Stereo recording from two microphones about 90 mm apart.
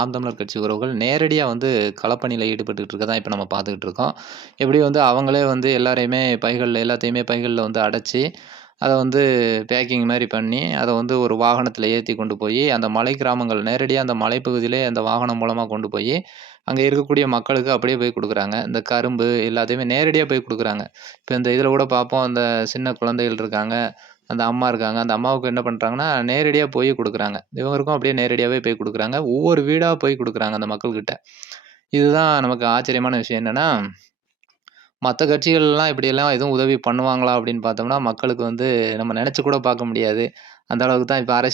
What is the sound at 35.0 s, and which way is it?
Speech, 45° right (ahead or behind).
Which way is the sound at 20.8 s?
35° right (ahead or behind).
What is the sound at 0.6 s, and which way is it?
Speech, 50° right (ahead or behind).